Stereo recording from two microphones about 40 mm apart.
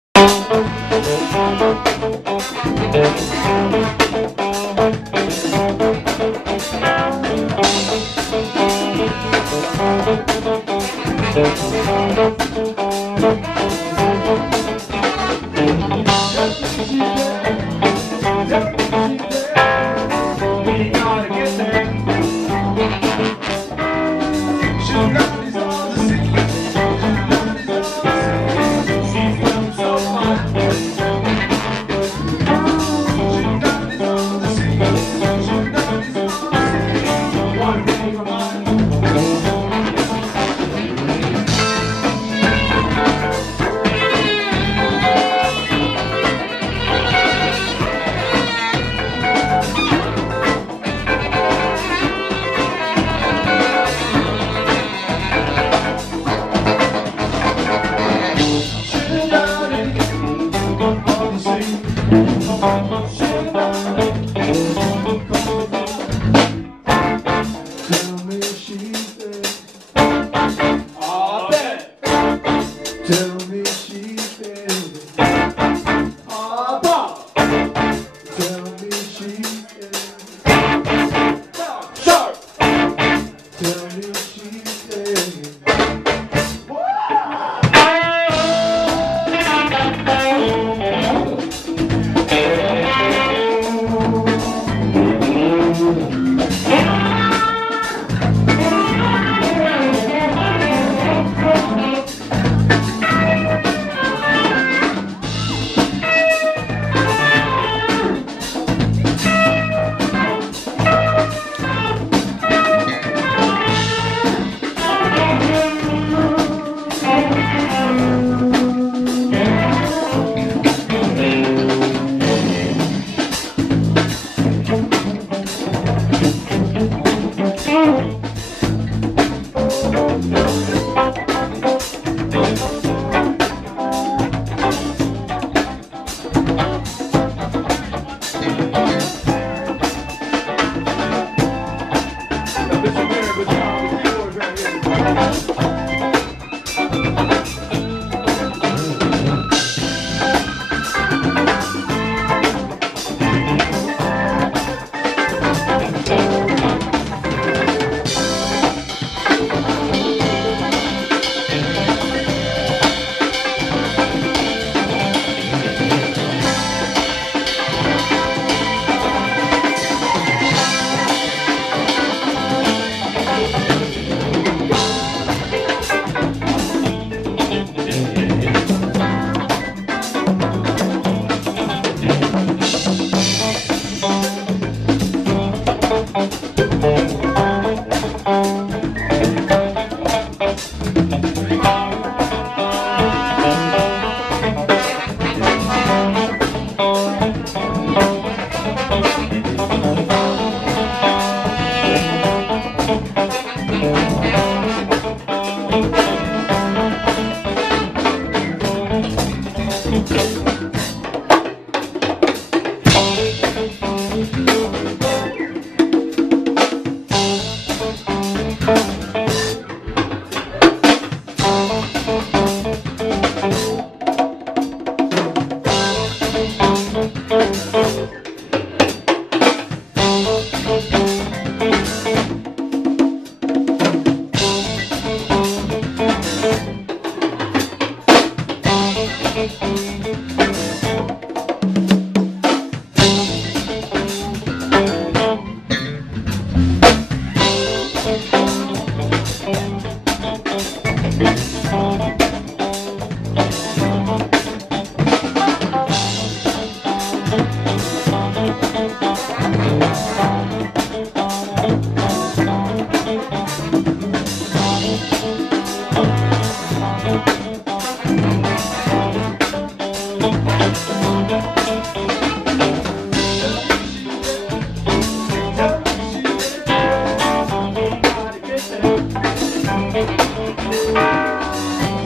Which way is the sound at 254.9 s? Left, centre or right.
Centre.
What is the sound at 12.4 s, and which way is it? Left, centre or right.
Music, centre.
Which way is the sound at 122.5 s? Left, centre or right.
Centre.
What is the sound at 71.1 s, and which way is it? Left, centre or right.
Music, centre.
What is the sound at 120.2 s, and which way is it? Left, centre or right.
Music, centre.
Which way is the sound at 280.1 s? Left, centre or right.
Left.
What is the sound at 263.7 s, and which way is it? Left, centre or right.
Music, centre.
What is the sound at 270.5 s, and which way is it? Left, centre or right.
Music, centre.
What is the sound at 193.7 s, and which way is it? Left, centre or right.
Music, centre.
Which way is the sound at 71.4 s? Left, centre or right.
Centre.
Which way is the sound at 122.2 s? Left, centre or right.
Left.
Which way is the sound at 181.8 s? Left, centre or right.
Centre.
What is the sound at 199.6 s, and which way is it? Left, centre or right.
Music, left.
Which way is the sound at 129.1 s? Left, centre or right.
Centre.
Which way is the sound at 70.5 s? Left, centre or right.
Centre.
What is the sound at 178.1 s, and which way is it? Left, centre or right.
Music, centre.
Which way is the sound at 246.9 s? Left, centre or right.
Centre.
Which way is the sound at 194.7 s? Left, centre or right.
Centre.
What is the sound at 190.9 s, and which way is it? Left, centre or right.
Music, centre.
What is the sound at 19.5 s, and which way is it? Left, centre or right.
Music, centre.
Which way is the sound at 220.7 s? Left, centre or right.
Centre.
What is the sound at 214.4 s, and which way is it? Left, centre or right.
Music, left.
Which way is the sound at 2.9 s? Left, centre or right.
Centre.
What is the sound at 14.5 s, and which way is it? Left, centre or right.
Music, centre.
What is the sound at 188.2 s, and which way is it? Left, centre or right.
Music, centre.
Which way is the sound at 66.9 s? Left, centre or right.
Centre.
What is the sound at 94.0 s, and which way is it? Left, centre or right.
Music, centre.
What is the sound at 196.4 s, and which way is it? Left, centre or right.
Music, left.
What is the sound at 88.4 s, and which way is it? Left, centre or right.
Music, centre.